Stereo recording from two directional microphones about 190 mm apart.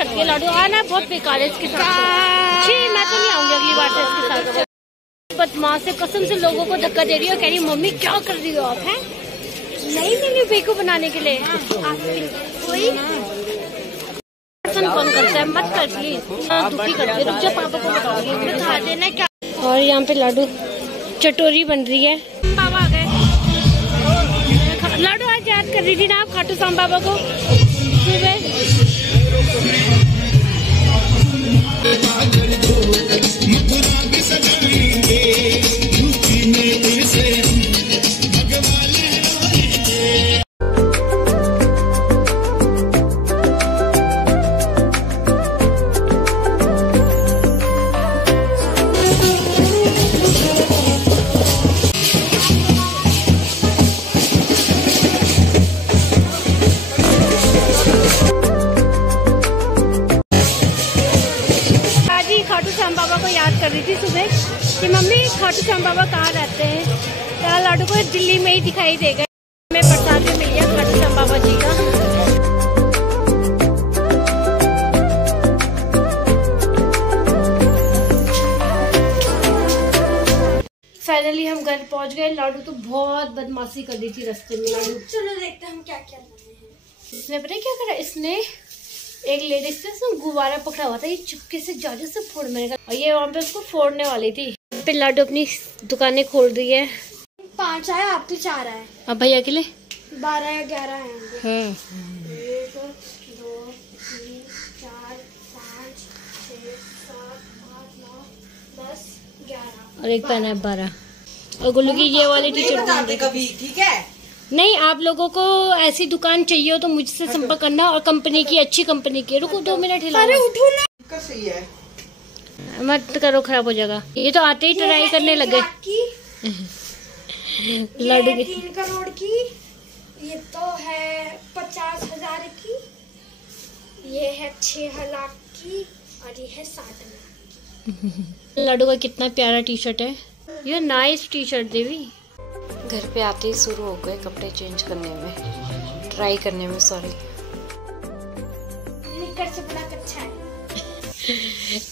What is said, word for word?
ये लाडू आना बहुत बेकार है इसके साथ। छी मैं तो नहीं आऊंगी अगली बार से इसके साथ। बदमाश से कसम से लोगों को धक्का दे रही हो, कह रही मम्मी क्या कर रही हो आप हैं? नहीं नहीं बेकू बनाने के लिए कोई कौन करता है, मत कर प्लीज, दुखी करती। रुक जाओ पापा को बताऊंगी, खा देना क्या। और यहाँ पे लाडू चटोरी बन रही है। पापा आ गए, लाडू आज याद कर रही थी ना आप खाटू श्याम बाबा को सुबह। खाटू श्याम बाबा को याद कर रही थी सुबह कि मम्मी खाटू श्याम बाबा कहाँ रहते हैं। तो लाडू को दिल्ली में ही दिखाई देगा। हमें प्रसाद में मिल गया खाटू श्याम बाबा जी का। फाइनली हम घर पहुंच गए। लाडू तो बहुत बदमाशी कर रही थी रास्ते में। लाडू चलो देखते हैं हम क्या क्या लाए हैं। इसने पता क्या करा, इसने एक लेडीज से गुब्बारा पकड़ा हुआ था, ये चुपके से जादू से फोड़ने का, और ये वहाँ पे उसको फोड़ने वाली थी। फिर लाडू अपनी दुकानें खोल रही है। पांच आए, आपके चार आए। अब भैया के लिए बारह या ग्यारह आए। एक दो तीन चार पाँच छः सात आठ नौ दस ग्यारह और एक पेन है बारह। और गुल्लू की ये वाली टी शर्ट कभी ठीक है। नहीं, आप लोगों को ऐसी दुकान चाहिए हो तो मुझसे संपर्क करना, और कंपनी की अच्छी कंपनी की। रुको दो मिनट हिला। अरे उठो ना, सही है मत करो, खराब हो जाएगा। ये तो आते ही ट्राई करने लगे। लाडू की तीन करोड़ की, ये तो है पचास हजार की, ये है छह लाख की, और ये है सात लाख। लाडू का कितना प्यारा टी शर्ट है, ये नाइस टी शर्ट देवी। घर पे आते ही शुरू हो गए कपड़े चेंज करने में, ट्राई करने में, सॉरी। निक्कर से बड़ा अच्छा है।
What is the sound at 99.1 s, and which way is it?
A woman's voice, 20° left (ahead or behind).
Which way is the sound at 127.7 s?
35° left (ahead or behind).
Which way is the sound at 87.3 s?
5° right (ahead or behind).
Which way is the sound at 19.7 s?
20° right (ahead or behind).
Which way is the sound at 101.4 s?
40° left (ahead or behind).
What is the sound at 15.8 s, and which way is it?
Speech, 5° left (ahead or behind).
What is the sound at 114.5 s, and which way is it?
A woman's voice, 30° left (ahead or behind).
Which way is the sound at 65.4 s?
15° left (ahead or behind).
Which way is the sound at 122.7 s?
15° left (ahead or behind).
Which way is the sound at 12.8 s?
35° left (ahead or behind).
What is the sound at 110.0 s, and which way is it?
A woman's voice, 25° left (ahead or behind).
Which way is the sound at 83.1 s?
30° right (ahead or behind).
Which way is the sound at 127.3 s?
35° left (ahead or behind).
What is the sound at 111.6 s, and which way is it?
A woman's voice, 35° left (ahead or behind).